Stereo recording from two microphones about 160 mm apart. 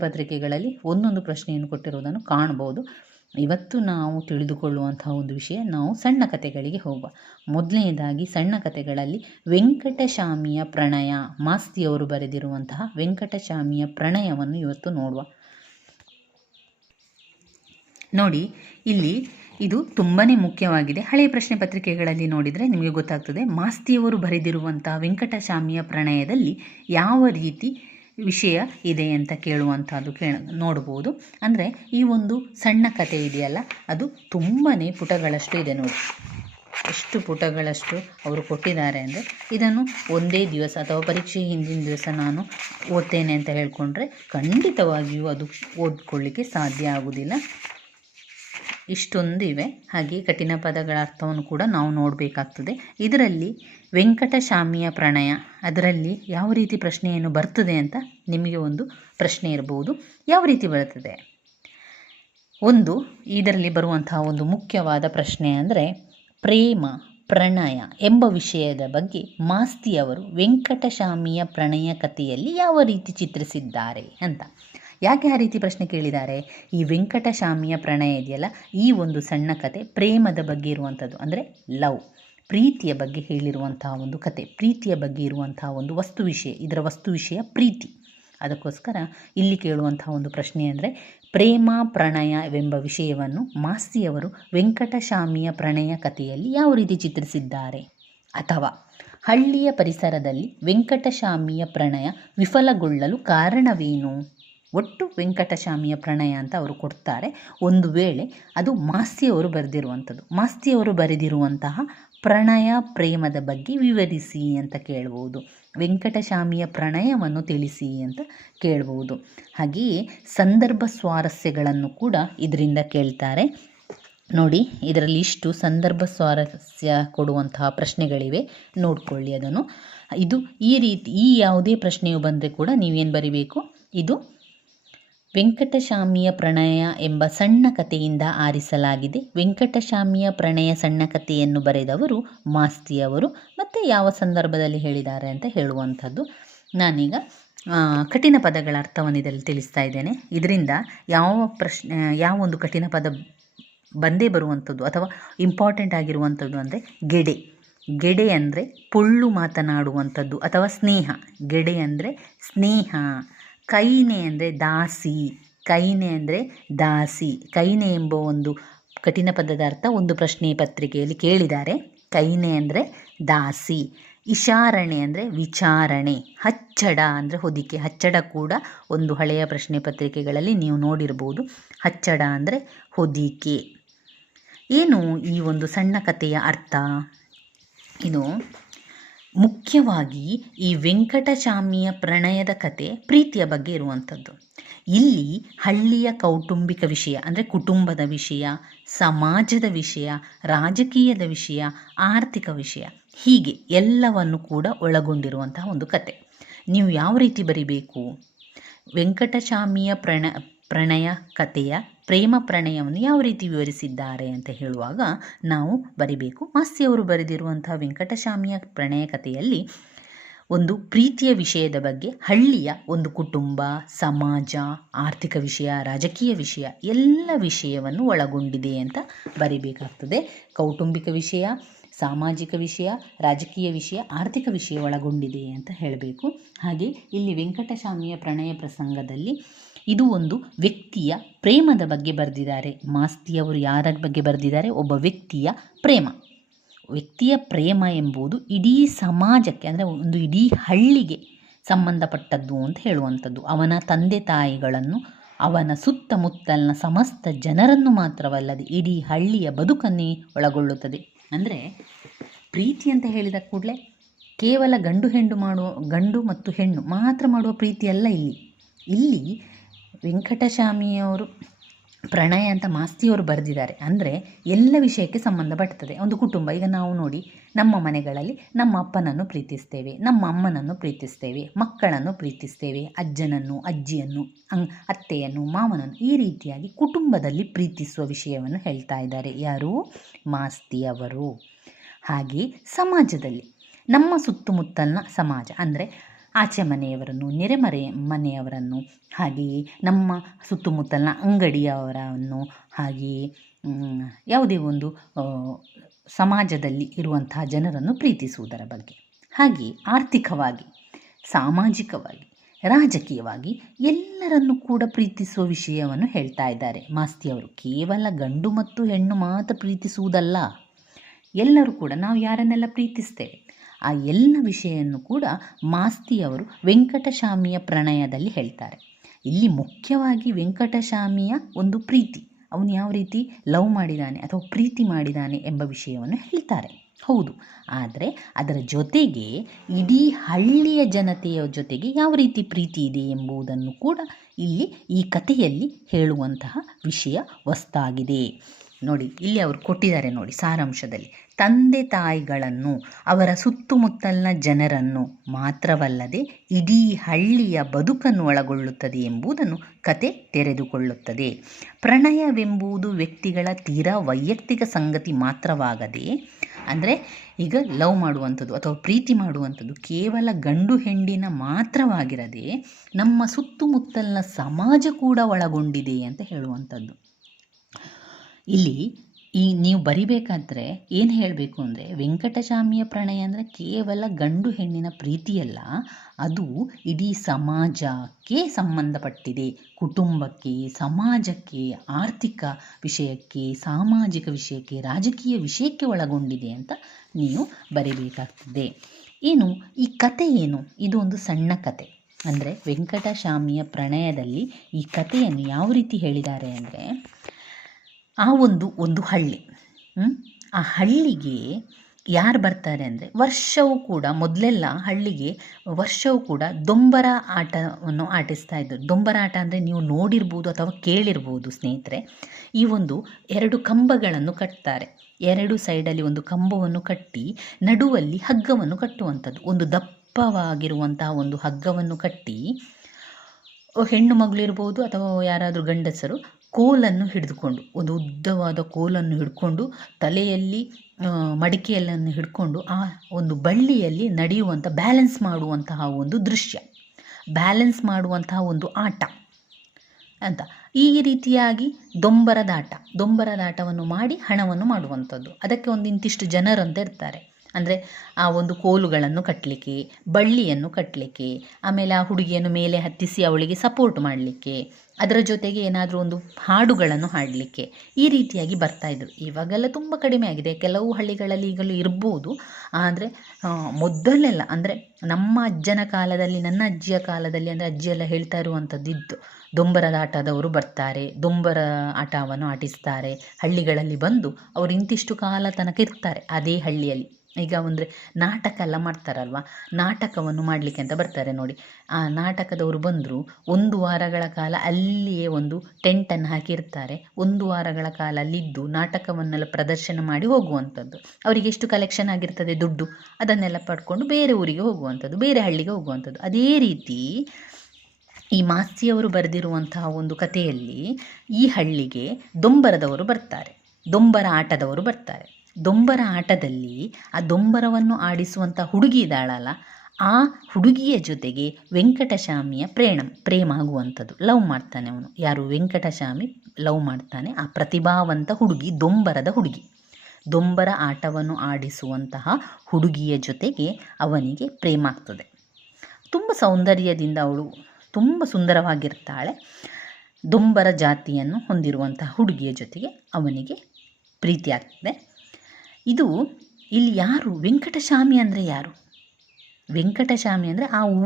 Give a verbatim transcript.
ಪತ್ರಿಕೆಗಳಲ್ಲಿ ಒಂದೊಂದು ಪ್ರಶ್ನೆಯನ್ನು ಕೊಟ್ಟಿರುವುದನ್ನು ಕಾಣಬಹುದು. ಇವತ್ತು ನಾವು ತಿಳಿದುಕೊಳ್ಳುವಂತಹ ಒಂದು ವಿಷಯ, ನಾವು ಸಣ್ಣ ಕಥೆಗಳಿಗೆ ಹೋಗುವ. ಮೊದಲನೇದಾಗಿ ಸಣ್ಣ ಕಥೆಗಳಲ್ಲಿ ವೆಂಕಟಶಾಮಿಯ ಪ್ರಣಯ, ಮಾಸ್ತಿಯವರು ಬರೆದಿರುವಂತಹ ವೆಂಕಟಶಾಮಿಯ ಪ್ರಣಯವನ್ನು ಇವತ್ತು ನೋಡುವ. ನೋಡಿ, ಇಲ್ಲಿ ಇದು ತುಂಬಾ ಮುಖ್ಯವಾಗಿದೆ. ಹಳೆಯ ಪ್ರಶ್ನೆ ಪತ್ರಿಕೆಗಳಲ್ಲಿ ನೋಡಿದರೆ ನಿಮಗೆ ಗೊತ್ತಾಗ್ತದೆ. ಮಾಸ್ತಿಯವರು ಬರೆದಿರುವಂತಹ ವೆಂಕಟಶಾಮಿಯ ಪ್ರಣಯದಲ್ಲಿ ಯಾವ ರೀತಿ ವಿಷಯ ಇದೆ ಅಂತ ಕೇಳುವಂಥದ್ದು ಕೇಳ ನೋಡ್ಬೋದು. ಅಂದರೆ ಈ ಒಂದು ಸಣ್ಣ ಕಥೆ ಇದೆಯಲ್ಲ, ಅದು ತುಂಬಾ ಪುಟಗಳಷ್ಟು ಇದೆ ನೋಡಿ. ಎಷ್ಟು ಪುಟಗಳಷ್ಟು ಅವರು ಕೊಟ್ಟಿದ್ದಾರೆ ಅಂದರೆ, ಇದನ್ನು ಒಂದೇ ದಿವಸ ಅಥವಾ ಪರೀಕ್ಷೆ ಹಿಂದಿನ ದಿವಸ ನಾನು ಓದ್ತೇನೆ ಅಂತ ಹೇಳ್ಕೊಂಡ್ರೆ ಖಂಡಿತವಾಗಿಯೂ ಅದು ಓದ್ಕೊಳ್ಳಿಕ್ಕೆ ಸಾಧ್ಯ ಆಗೋದಿಲ್ಲ. ಇಷ್ಟೊಂದು ಇವೆ. ಹಾಗೆ ಕಠಿಣ ಪದಗಳ ಅರ್ಥವನ್ನು ಕೂಡ ನಾವು ನೋಡಬೇಕಾಗ್ತದೆ. ಇದರಲ್ಲಿ ವೆಂಕಟಶಾಮಿಯ ಪ್ರಣಯ, ಅದರಲ್ಲಿ ಯಾವ ರೀತಿ ಪ್ರಶ್ನೆಯನ್ನು ಬರ್ತದೆ ಅಂತ ನಿಮಗೆ ಒಂದು ಪ್ರಶ್ನೆ ಇರಬಹುದು. ಯಾವ ರೀತಿ ಬರ್ತದೆ? ಒಂದು ಇದರಲ್ಲಿ ಬರುವಂತಹ ಒಂದು ಮುಖ್ಯವಾದ ಪ್ರಶ್ನೆ ಅಂದರೆ, ಪ್ರೇಮ ಪ್ರಣಯ ಎಂಬ ವಿಷಯದ ಬಗ್ಗೆ ಮಾಸ್ತಿಯವರು ವೆಂಕಟಶಾಮಿಯ ಪ್ರಣಯ ಕಥೆಯಲ್ಲಿ ಯಾವ ರೀತಿ ಚಿತ್ರಿಸಿದ್ದಾರೆ ಅಂತ. ಯಾಕೆ ಆ ರೀತಿ ಪ್ರಶ್ನೆ ಕೇಳಿದ್ದಾರೆ? ಈ ವೆಂಕಟಶಾಮಿಯ ಪ್ರಣಯ ಇದೆಯಲ್ಲ, ಈ ಒಂದು ಸಣ್ಣ ಕತೆ ಪ್ರೇಮದ ಬಗ್ಗೆ ಇರುವಂಥದ್ದು. ಅಂದರೆ ಲವ್, ಪ್ರೀತಿಯ ಬಗ್ಗೆ ಹೇಳಿರುವಂತಹ ಒಂದು ಕತೆ, ಪ್ರೀತಿಯ ಬಗ್ಗೆ ಇರುವಂತಹ ಒಂದು ವಸ್ತು ವಿಷಯ. ಇದರ ವಸ್ತು ವಿಷಯ ಪ್ರೀತಿ. ಅದಕ್ಕೋಸ್ಕರ ಇಲ್ಲಿ ಕೇಳುವಂತಹ ಒಂದು ಪ್ರಶ್ನೆ ಅಂದರೆ, ಪ್ರೇಮ ಪ್ರಣಯವೆಂಬ ವಿಷಯವನ್ನು ಮಾಸ್ತಿಯವರು ವೆಂಕಟಶಾಮಿಯ ಪ್ರಣಯ ಕಥೆಯಲ್ಲಿ ಯಾವ ರೀತಿ ಚಿತ್ರಿಸಿದ್ದಾರೆ? ಅಥವಾ ಹಳ್ಳಿಯ ಪರಿಸರದಲ್ಲಿ ವೆಂಕಟಶಾಮಿಯ ಪ್ರಣಯ ವಿಫಲಗೊಳ್ಳಲು ಕಾರಣವೇನು? ಒಟ್ಟು ವೆಂಕಟಶಾಮಿಯ ಪ್ರಣಯ ಅಂತ ಅವರು ಕೊಡ್ತಾರೆ. ಒಂದು ವೇಳೆ ಅದು ಮಾಸ್ತಿಯವರು ಬರೆದಿರುವಂಥದ್ದು, ಮಾಸ್ತಿಯವರು ಬರೆದಿರುವಂತಹ ಪ್ರಣಯ ಪ್ರೇಮದ ಬಗ್ಗೆ ವಿವರಿಸಿ ಅಂತ ಕೇಳ್ಬೋದು. ವೆಂಕಟಶಾಮಿಯ ಪ್ರಣಯವನ್ನು ತಿಳಿಸಿ ಅಂತ ಕೇಳ್ಬೋದು. ಹಾಗೆಯೇ ಸಂದರ್ಭ ಸ್ವಾರಸ್ಯಗಳನ್ನು ಕೂಡ ಇದರಿಂದ ಕೇಳ್ತಾರೆ. ನೋಡಿ, ಇದರಲ್ಲಿ ಇಷ್ಟು ಸಂದರ್ಭ ಸ್ವಾರಸ್ಯ ಕೊಡುವಂತಹ ಪ್ರಶ್ನೆಗಳಿವೆ, ನೋಡ್ಕೊಳ್ಳಿ ಅದನ್ನು. ಇದು ಈ ರೀತಿ ಈ ಯಾವುದೇ ಪ್ರಶ್ನೆಯು ಬಂದರೆ ಕೂಡ ನೀವೇನು ಬರಿಬೇಕು? ಇದು ವೆಂಕಟಶಾಮಿಯ ಪ್ರಣಯ ಎಂಬ ಸಣ್ಣ ಕಥೆಯಿಂದ ಆರಿಸಲಾಗಿದೆ. ವೆಂಕಟಶಾಮಿಯ ಪ್ರಣಯ ಸಣ್ಣ ಕಥೆಯನ್ನು ಬರೆದವರು ಮಾಸ್ತಿಯವರು, ಮತ್ತು ಯಾವ ಸಂದರ್ಭದಲ್ಲಿ ಹೇಳಿದ್ದಾರೆ ಅಂತ ಹೇಳುವಂಥದ್ದು. ನಾನೀಗ ಕಠಿಣ ಪದಗಳ ಅರ್ಥವನ್ನು ಇದರಲ್ಲಿ ತಿಳಿಸ್ತಾ ಇದ್ದೇನೆ. ಇದರಿಂದ ಯಾವ ಪ್ರಶ್ನೆ ಯಾವ ಒಂದು ಕಠಿಣ ಪದ ಬಂದೇ ಬರುವಂಥದ್ದು ಅಥವಾ ಇಂಪಾರ್ಟೆಂಟ್ ಆಗಿರುವಂಥದ್ದು ಅಂದರೆ ಗೆಡೆ. ಗೆಡೆ ಅಂದರೆ ಪೊಳ್ಳು ಮಾತನಾಡುವಂಥದ್ದು ಅಥವಾ ಸ್ನೇಹ. ಗೆಡೆ ಅಂದರೆ ಸ್ನೇಹ. ಕೈನೆ ಅಂದರೆ ದಾಸಿ. ಕೈನೆ ಅಂದರೆ ದಾಸಿ. ಕೈನೆ ಎಂಬ ಒಂದು ಕಠಿಣ ಪದದ ಅರ್ಥ ಒಂದು ಪ್ರಶ್ನೆ ಪತ್ರಿಕೆಯಲ್ಲಿ ಕೇಳಿದ್ದಾರೆ. ಕೈನೆ ಅಂದರೆ ದಾಸಿ. ಇಶಾರಣೆ ಅಂದರೆ ವಿಚಾರಣೆ. ಹಚ್ಚಡ ಅಂದರೆ ಹೊದಿಕೆ. ಹಚ್ಚಡ ಕೂಡ ಒಂದು ಹಳೆಯ ಪ್ರಶ್ನೆ ಪತ್ರಿಕೆಗಳಲ್ಲಿ ನೀವು ನೋಡಿರ್ಬೋದು. ಹಚ್ಚಡ ಅಂದರೆ ಹೊದಿಕೆ. ಏನು ಈ ಒಂದು ಸಣ್ಣ ಕಥೆಯ ಅರ್ಥ? ಇದು ಮುಖ್ಯವಾಗಿ ಈ ವೆಂಕಟಶಾಮಿಯ ಪ್ರಣಯದ ಕತೆ ಪ್ರೀತಿಯ ಬಗ್ಗೆ ಇರುವಂಥದ್ದು. ಇಲ್ಲಿ ಹಳ್ಳಿಯ ಕೌಟುಂಬಿಕ ವಿಷಯ ಅಂದರೆ ಕುಟುಂಬದ ವಿಷಯ, ಸಮಾಜದ ವಿಷಯ, ರಾಜಕೀಯದ ವಿಷಯ, ಆರ್ಥಿಕ ವಿಷಯ, ಹೀಗೆ ಎಲ್ಲವನ್ನು ಕೂಡ ಒಳಗೊಂಡಿರುವಂತಹ ಒಂದು ಕತೆ. ನೀವು ಯಾವ ರೀತಿ ಬರಿಬೇಕು? ವೆಂಕಟಶಾಮಿಯ ಪ್ರಣ ಪ್ರಣಯ ಕಥೆಯ ಪ್ರೇಮ ಪ್ರಣಯವನ್ನು ಯಾವ ರೀತಿ ವಿವರಿಸಿದ್ದಾರೆ ಅಂತ ಹೇಳುವಾಗ ನಾವು ಬರಿಬೇಕು. ಮಾಸ್ತಿಯವರು ಬರೆದಿರುವಂತಹ ವೆಂಕಟಶಾಮಿಯ ಪ್ರಣಯ ಕಥೆಯಲ್ಲಿ ಒಂದು ಪ್ರೀತಿಯ ವಿಷಯದ ಬಗ್ಗೆ ಹಳ್ಳಿಯ ಒಂದು ಕುಟುಂಬ, ಸಮಾಜ, ಆರ್ಥಿಕ ವಿಷಯ, ರಾಜಕೀಯ ವಿಷಯ ಎಲ್ಲ ವಿಷಯವನ್ನು ಒಳಗೊಂಡಿದೆ ಅಂತ ಬರಿಬೇಕಾಗ್ತದೆ. ಕೌಟುಂಬಿಕ ವಿಷಯ, ಸಾಮಾಜಿಕ ವಿಷಯ, ರಾಜಕೀಯ ವಿಷಯ, ಆರ್ಥಿಕ ವಿಷಯ ಒಳಗೊಂಡಿದೆ ಅಂತ ಹೇಳಬೇಕು. ಹಾಗೆ ಇಲ್ಲಿ ವೆಂಕಟಶಾಮಿಯ ಪ್ರಣಯ ಪ್ರಸಂಗದಲ್ಲಿ ಇದು ಒಂದು ವ್ಯಕ್ತಿಯ ಪ್ರೇಮದ ಬಗ್ಗೆ ಬರೆದಿದ್ದಾರೆ. ಮಾಸ್ತಿಯವರು ಯಾರ ಬಗ್ಗೆ ಬರೆದಿದ್ದಾರೆ? ಒಬ್ಬ ವ್ಯಕ್ತಿಯ ಪ್ರೇಮ. ವ್ಯಕ್ತಿಯ ಪ್ರೇಮ ಎಂಬುದು ಇಡೀ ಸಮಾಜಕ್ಕೆ ಅಂದರೆ ಒಂದು ಇಡೀ ಹಳ್ಳಿಗೆ ಸಂಬಂಧಪಟ್ಟದ್ದು ಅಂತ ಹೇಳುವಂಥದ್ದು. ಅವನ ತಂದೆ ತಾಯಿಗಳನ್ನು, ಅವನ ಸುತ್ತಮುತ್ತಲಿನ ಸಮಸ್ತ ಜನರನ್ನು ಮಾತ್ರವಲ್ಲದೆ ಇಡೀ ಹಳ್ಳಿಯ ಬದುಕನ್ನೇ ಒಳಗೊಳ್ಳುತ್ತದೆ. ಅಂದರೆ ಪ್ರೀತಿ ಅಂತ ಹೇಳಿದ ಕೂಡಲೇ ಕೇವಲ ಗಂಡು ಹೆಣ್ಣು ಮಾಡುವ ಗಂಡು ಮತ್ತು ಹೆಣ್ಣು ಮಾತ್ರ ಮಾಡುವ ಪ್ರೀತಿಯಲ್ಲ. ಇಲ್ಲಿ ಇಲ್ಲಿ ವೆಂಕಟಶಾಮಿಯವರು ಪ್ರಣಯ ಅಂತ ಮಾಸ್ತಿಯವರು ಬರೆದಿದ್ದಾರೆ. ಅಂದರೆ ಎಲ್ಲ ವಿಷಯಕ್ಕೆ ಸಂಬಂಧಪಡ್ತದೆ. ಒಂದು ಕುಟುಂಬ, ಈಗ ನಾವು ನೋಡಿ ನಮ್ಮ ಮನೆಗಳಲ್ಲಿ ನಮ್ಮ ಅಪ್ಪನನ್ನು ಪ್ರೀತಿಸ್ತೇವೆ, ನಮ್ಮ ಅಮ್ಮನನ್ನು ಪ್ರೀತಿಸ್ತೇವೆ, ಮಕ್ಕಳನ್ನು ಪ್ರೀತಿಸ್ತೇವೆ, ಅಜ್ಜನನ್ನು, ಅಜ್ಜಿಯನ್ನು, ಅತ್ತೆಯನ್ನು, ಮಾವನನ್ನು, ಈ ರೀತಿಯಾಗಿ ಕುಟುಂಬದಲ್ಲಿ ಪ್ರೀತಿಸುವ ವಿಷಯವನ್ನು ಹೇಳ್ತಾ ಇದ್ದಾರೆ ಯಾರು? ಮಾಸ್ತಿಯವರು. ಹಾಗೆಯೇ ಸಮಾಜದಲ್ಲಿ ನಮ್ಮ ಸುತ್ತಮುತ್ತಲಿನ ಸಮಾಜ ಅಂದರೆ ಆಚೆ ಮನೆಯವರನ್ನು, ನೆರೆಮರೆ ಮನೆಯವರನ್ನು, ಹಾಗೆಯೇ ನಮ್ಮ ಸುತ್ತಮುತ್ತಲಿನ ಅಂಗಡಿಯವರನ್ನು, ಹಾಗೆಯೇ ಯಾವುದೇ ಒಂದು ಸಮಾಜದಲ್ಲಿ ಇರುವಂತಹ ಜನರನ್ನು ಪ್ರೀತಿಸುವುದರ ಬಗ್ಗೆ, ಹಾಗೆಯೇ ಆರ್ಥಿಕವಾಗಿ, ಸಾಮಾಜಿಕವಾಗಿ, ರಾಜಕೀಯವಾಗಿ ಎಲ್ಲರನ್ನು ಕೂಡ ಪ್ರೀತಿಸುವ ವಿಷಯವನ್ನು ಹೇಳ್ತಾ ಇದ್ದಾರೆ ಮಾಸ್ತಿಯವರು. ಕೇವಲ ಗಂಡು ಮತ್ತು ಹೆಣ್ಣು ಮಾತ್ರ ಪ್ರೀತಿಸುವುದಲ್ಲ, ಎಲ್ಲರೂ ಕೂಡ ನಾವು ಯಾರನ್ನೆಲ್ಲ ಪ್ರೀತಿಸ್ತೇವೆ ಆ ಎಲ್ಲ ವಿಷಯವನ್ನು ಕೂಡ ಮಾಸ್ತಿಯವರು ವೆಂಕಟಶಾಮಿಯ ಪ್ರಣಯದಲ್ಲಿ ಹೇಳ್ತಾರೆ. ಇಲ್ಲಿ ಮುಖ್ಯವಾಗಿ ವೆಂಕಟಶಾಮಿಯ ಒಂದು ಪ್ರೀತಿ, ಅವನು ಯಾವ ರೀತಿ ಲವ್ ಮಾಡಿದ್ದಾನೆ ಅಥವಾ ಪ್ರೀತಿ ಮಾಡಿದ್ದಾನೆ ಎಂಬ ವಿಷಯವನ್ನು ಹೇಳ್ತಾರೆ. ಹೌದು, ಆದರೆ ಅದರ ಜೊತೆಗೆ ಇಡೀ ಹಳ್ಳಿಯ ಜನತೆಯ ಜೊತೆಗೆ ಯಾವ ರೀತಿ ಪ್ರೀತಿ ಇದೆ ಎಂಬುದನ್ನು ಕೂಡ ಇಲ್ಲಿ ಈ ಕಥೆಯಲ್ಲಿ ಹೇಳುವಂತಹ ವಿಷಯ ವಸ್ತಾಗಿದೆ. ನೋಡಿ, ಇಲ್ಲಿ ಅವರು ಕೊಟ್ಟಿದ್ದಾರೆ ನೋಡಿ ಸಾರಾಂಶದಲ್ಲಿ. ತಂದೆ ತಾಯಿಗಳನ್ನು, ಅವರ ಸುತ್ತಮುತ್ತಲಿನ ಜನರನ್ನು ಮಾತ್ರವಲ್ಲದೆ ಇಡೀ ಹಳ್ಳಿಯ ಬದುಕನ್ನು ಒಳಗೊಳ್ಳುತ್ತದೆ ಎಂಬುದನ್ನು ಕತೆ ತೆರೆದುಕೊಳ್ಳುತ್ತದೆ. ಪ್ರಣಯವೆಂಬುದು ವ್ಯಕ್ತಿಗಳ ತೀರಾ ವೈಯಕ್ತಿಕ ಸಂಗತಿ ಮಾತ್ರವಾಗದೆ, ಅಂದರೆ ಈಗ ಲವ್ ಮಾಡುವಂಥದ್ದು ಅಥವಾ ಪ್ರೀತಿ ಮಾಡುವಂಥದ್ದು ಕೇವಲ ಗಂಡು ಹೆಣ್ಣಿನ ಮಾತ್ರವಾಗಿರದೆ ನಮ್ಮ ಸುತ್ತಮುತ್ತಲಿನ ಸಮಾಜ ಕೂಡ ಒಳಗೊಂಡಿದೆ ಅಂತ ಹೇಳುವಂಥದ್ದು. ಇಲ್ಲಿ ಈ ನೀವು ಬರಿಬೇಕಾದ್ರೆ ಏನು ಹೇಳಬೇಕು ಅಂದರೆ, ವೆಂಕಟಶಾಮಿಯ ಪ್ರಣಯ ಅಂದರೆ ಕೇವಲ ಗಂಡು ಹೆಣ್ಣಿನ ಪ್ರೀತಿಯಲ್ಲ, ಅದು ಇಡೀ ಸಮಾಜಕ್ಕೆ ಸಂಬಂಧಪಟ್ಟಿದೆ. ಕುಟುಂಬಕ್ಕೆ, ಸಮಾಜಕ್ಕೆ, ಆರ್ಥಿಕ ವಿಷಯಕ್ಕೆ, ಸಾಮಾಜಿಕ ವಿಷಯಕ್ಕೆ, ರಾಜಕೀಯ ವಿಷಯಕ್ಕೆ ಒಳಗೊಂಡಿದೆ ಅಂತ ನೀವು ಬರಿಬೇಕಾಗ್ತದೆ. ಏನು ಈ ಕತೆ ಏನು? ಇದು ಒಂದು ಸಣ್ಣ ಕತೆ. ಅಂದರೆ ವೆಂಕಟಶಾಮಿಯ ಪ್ರಣಯದಲ್ಲಿ ಈ ಕಥೆಯನ್ನು ಯಾವ ರೀತಿ ಹೇಳಿದ್ದಾರೆ ಅಂದರೆ, ಆ ಒಂದು ಒಂದು ಹಳ್ಳಿ, ಆ ಹಳ್ಳಿಗೆ ಯಾರು ಬರ್ತಾರೆ ಅಂದರೆ, ವರ್ಷವೂ ಕೂಡ ಮೊದಲೆಲ್ಲ ಹಳ್ಳಿಗೆ ವರ್ಷವೂ ಕೂಡ ದೊಂಬರ ಆಟವನ್ನು ಆಟಿಸ್ತಾ ಇದ್ದರು. ದೊಂಬರ ಆಟ ಅಂದರೆ ನೀವು ನೋಡಿರ್ಬೋದು ಅಥವಾ ಕೇಳಿರ್ಬೋದು ಸ್ನೇಹಿತರೆ. ಈ ಒಂದು ಎರಡು ಕಂಬಗಳನ್ನು ಕಟ್ತಾರೆ, ಎರಡು ಸೈಡಲ್ಲಿ ಒಂದು ಕಂಬವನ್ನು ಕಟ್ಟಿ ನಡುವಲ್ಲಿ ಹಗ್ಗವನ್ನು ಕಟ್ಟುವಂಥದ್ದು. ಒಂದು ದಪ್ಪವಾಗಿರುವಂತಹ ಒಂದು ಹಗ್ಗವನ್ನು ಕಟ್ಟಿ ಹೆಣ್ಣು ಮಗಳಿರ್ಬೋದು ಅಥವಾ ಯಾರಾದರೂ ಗಂಡಸರು ಕೋಲನ್ನು ಹಿಡಿದುಕೊಂಡು, ಒಂದು ಉದ್ದವಾದ ಕೋಲನ್ನು ಹಿಡ್ಕೊಂಡು, ತಲೆಯಲ್ಲಿ ಮಡಿಕೆಯನ್ನು ಹಿಡ್ಕೊಂಡು ಆ ಒಂದು ಬಳ್ಳಿಯಲ್ಲಿ ನಡೆಯುವಂಥ ಬ್ಯಾಲೆನ್ಸ್ ಮಾಡುವಂತಹ ಒಂದು ದೃಶ್ಯ, ಬ್ಯಾಲೆನ್ಸ್ ಮಾಡುವಂತಹ ಒಂದು ಆಟ ಅಂತ. ಈ ರೀತಿಯಾಗಿ ದೊಂಬರದಾಟ ದೊಂಬರದಾಟವನ್ನು ಮಾಡಿ ಹಣವನ್ನು ಮಾಡುವಂಥದ್ದು. ಅದಕ್ಕೆ ಒಂದು ಇಂತಿಷ್ಟು ಜನರಂತ ಇರ್ತಾರೆ. ಅಂದರೆ ಆ ಒಂದು ಕೋಲುಗಳನ್ನು ಕಟ್ಟಲಿಕ್ಕೆ, ಬಳ್ಳಿಯನ್ನು ಕಟ್ಟಲಿಕ್ಕೆ, ಆಮೇಲೆ ಆ ಹುಡುಗಿಯನ್ನು ಮೇಲೆ ಹತ್ತಿಸಿ ಅವಳಿಗೆ ಸಪೋರ್ಟ್ ಮಾಡಲಿಕ್ಕೆ, ಅದರ ಜೊತೆಗೆ ಏನಾದರೂ ಒಂದು ಹಾಡುಗಳನ್ನು ಹಾಡಲಿಕ್ಕೆ, ಈ ರೀತಿಯಾಗಿ ಬರ್ತಾಯಿದ್ರು. ಇವಾಗೆಲ್ಲ ತುಂಬ ಕಡಿಮೆ ಆಗಿದೆ, ಕೆಲವು ಹಳ್ಳಿಗಳಲ್ಲಿ ಈಗಲೂ ಇರ್ಬೋದು. ಆದರೆ ಮೊದಲೆಲ್ಲ ಅಂದರೆ ನಮ್ಮ ಅಜ್ಜನ ಕಾಲದಲ್ಲಿ, ನನ್ನ ಅಜ್ಜಿಯ ಕಾಲದಲ್ಲಿ, ಅಂದರೆ ಅಜ್ಜಿಯೆಲ್ಲ ಹೇಳ್ತಾ ಇರುವಂಥದ್ದು ಇದ್ದು, ದೊಂಬರದ ಆಟದವರು ಬರ್ತಾರೆ, ದೊಂಬರ ಆಟವನ್ನು ಆಟಿಸ್ತಾರೆ ಹಳ್ಳಿಗಳಲ್ಲಿ ಬಂದು. ಅವರು ಇಂತಿಷ್ಟು ಕಾಲ ತನಕ ಇರ್ತಾರೆ ಅದೇ ಹಳ್ಳಿಯಲ್ಲಿ. ಈಗ ಅಂದರೆ ನಾಟಕ ಎಲ್ಲ ಮಾಡ್ತಾರಲ್ವ, ನಾಟಕವನ್ನು ಮಾಡಲಿಕ್ಕೆ ಅಂತ ಬರ್ತಾರೆ ನೋಡಿ. ಆ ನಾಟಕದವರು ಬಂದರು, ಒಂದು ವಾರಗಳ ಕಾಲ ಅಲ್ಲಿಯೇ ಒಂದು ಟೆಂಟನ್ನು ಹಾಕಿರ್ತಾರೆ. ಒಂದು ವಾರಗಳ ಕಾಲ ಅಲ್ಲಿದ್ದು ನಾಟಕವನ್ನೆಲ್ಲ ಪ್ರದರ್ಶನ ಮಾಡಿ ಹೋಗುವಂಥದ್ದು. ಅವರಿಗೆ ಎಷ್ಟು ಕಲೆಕ್ಷನ್ ಆಗಿರ್ತದೆ ದುಡ್ಡು, ಅದನ್ನೆಲ್ಲ ಪಡ್ಕೊಂಡು ಬೇರೆ ಊರಿಗೆ ಹೋಗುವಂಥದ್ದು, ಬೇರೆ ಹಳ್ಳಿಗೆ ಹೋಗುವಂಥದ್ದು. ಅದೇ ರೀತಿ ಈ ಮಾಸ್ತಿಯವರು ಬರೆದಿರುವಂತಹ ಒಂದು ಕಥೆಯಲ್ಲಿ ಈ ಹಳ್ಳಿಗೆ ದೊಂಬರದವರು ಬರ್ತಾರೆ, ದೊಂಬರ ಆಟದವರು ಬರ್ತಾರೆ. ದೊಂಬರ ಆಟದಲ್ಲಿ ಆ ದೊಂಬರವನ್ನು ಆಡಿಸುವಂಥ ಹುಡುಗಿ ಇದ್ದಾಳಲ್ಲ, ಆ ಹುಡುಗಿಯ ಜೊತೆಗೆ ವೆಂಕಟಶಾಮಿಯ ಪ್ರೇಮ ಪ್ರೇಮ ಆಗುವಂಥದ್ದು. ಲವ್ ಮಾಡ್ತಾನೆ ಅವನು, ಯಾರು ವೆಂಕಟಶಾಮಿ ಲವ್ ಮಾಡ್ತಾನೆ ಆ ಪ್ರತಿಭಾವಂತ ಹುಡುಗಿ, ದೊಂಬರದ ಹುಡುಗಿ. ದೊಂಬರ ಆಟವನ್ನು ಆಡಿಸುವಂತಹ ಹುಡುಗಿಯ ಜೊತೆಗೆ ಅವನಿಗೆ ಪ್ರೇಮ ಆಗ್ತದೆ. ತುಂಬ ಸೌಂದರ್ಯದಿಂದ ಅವಳು ತುಂಬ ಸುಂದರವಾಗಿರ್ತಾಳೆ. ದೊಂಬರ ಜಾತಿಯನ್ನು ಹೊಂದಿರುವಂತಹ ಹುಡುಗಿಯ ಜೊತೆಗೆ ಅವನಿಗೆ ಪ್ರೀತಿ ಆಗ್ತದೆ. ಇದು ಇಲ್ಲಿ ಯಾರು ವೆಂಕಟಶಾಮಿ ಅಂದರೆ ಯಾರು? ವೆಂಕಟಶಾಮಿ ಅಂದರೆ ಆ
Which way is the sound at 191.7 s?
25° right (ahead or behind).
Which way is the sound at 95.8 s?
20° right (ahead or behind).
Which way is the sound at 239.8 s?
35° right (ahead or behind).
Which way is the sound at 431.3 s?
25° right (ahead or behind).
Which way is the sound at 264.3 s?
20° right (ahead or behind).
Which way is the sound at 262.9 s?
20° right (ahead or behind).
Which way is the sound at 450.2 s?
25° right (ahead or behind).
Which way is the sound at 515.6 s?
20° right (ahead or behind).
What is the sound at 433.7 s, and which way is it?
Speech, 20° right (ahead or behind).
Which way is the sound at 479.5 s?
20° right (ahead or behind).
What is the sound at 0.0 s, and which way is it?
Speech, 20° right (ahead or behind).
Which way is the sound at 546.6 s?
25° right (ahead or behind).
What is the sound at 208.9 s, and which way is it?
Speech, 25° right (ahead or behind).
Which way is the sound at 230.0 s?
25° right (ahead or behind).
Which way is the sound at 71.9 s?
35° right (ahead or behind).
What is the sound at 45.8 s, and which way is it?
Speech, 15° right (ahead or behind).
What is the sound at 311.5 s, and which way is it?
A woman's voice, 15° right (ahead or behind).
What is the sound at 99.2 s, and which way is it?
A woman's voice, 20° right (ahead or behind).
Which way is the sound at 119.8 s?
25° right (ahead or behind).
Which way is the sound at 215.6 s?
20° right (ahead or behind).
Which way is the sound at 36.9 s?
25° right (ahead or behind).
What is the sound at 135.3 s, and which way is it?
Speech, 35° right (ahead or behind).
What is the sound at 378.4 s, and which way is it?
Speech, 35° right (ahead or behind).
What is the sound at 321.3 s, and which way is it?
A woman's voice, 15° right (ahead or behind).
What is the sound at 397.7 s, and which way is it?
Speech, 35° right (ahead or behind).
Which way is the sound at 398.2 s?
50° right (ahead or behind).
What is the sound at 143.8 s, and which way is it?
A woman's voice, 30° right (ahead or behind).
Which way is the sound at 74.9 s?
20° right (ahead or behind).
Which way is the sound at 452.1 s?
10° right (ahead or behind).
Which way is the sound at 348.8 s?
25° right (ahead or behind).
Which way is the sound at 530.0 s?
20° right (ahead or behind).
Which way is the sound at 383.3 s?
30° right (ahead or behind).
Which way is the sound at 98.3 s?
30° right (ahead or behind).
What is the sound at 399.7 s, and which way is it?
Speech, 25° right (ahead or behind).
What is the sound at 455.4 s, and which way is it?
Speech, 25° right (ahead or behind).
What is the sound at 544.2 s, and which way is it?
Bird, 25° right (ahead or behind).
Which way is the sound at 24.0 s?
15° right (ahead or behind).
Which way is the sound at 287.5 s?
20° right (ahead or behind).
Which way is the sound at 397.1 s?
15° right (ahead or behind).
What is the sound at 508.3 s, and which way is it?
Speech, 25° right (ahead or behind).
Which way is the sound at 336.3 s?
30° right (ahead or behind).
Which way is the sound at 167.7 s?
20° right (ahead or behind).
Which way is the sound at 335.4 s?
15° right (ahead or behind).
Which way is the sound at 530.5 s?
20° right (ahead or behind).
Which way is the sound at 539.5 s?
15° right (ahead or behind).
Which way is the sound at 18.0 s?
20° right (ahead or behind).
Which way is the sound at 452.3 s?
25° right (ahead or behind).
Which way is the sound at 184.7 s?
20° right (ahead or behind).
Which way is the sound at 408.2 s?
20° right (ahead or behind).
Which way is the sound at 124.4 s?
40° right (ahead or behind).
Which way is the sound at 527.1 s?
20° right (ahead or behind).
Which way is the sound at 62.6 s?
20° right (ahead or behind).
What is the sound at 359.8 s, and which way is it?
A woman's voice, 15° right (ahead or behind).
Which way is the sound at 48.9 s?
20° right (ahead or behind).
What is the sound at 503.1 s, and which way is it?
Speech, 20° right (ahead or behind).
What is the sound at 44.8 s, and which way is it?
Speech, 35° right (ahead or behind).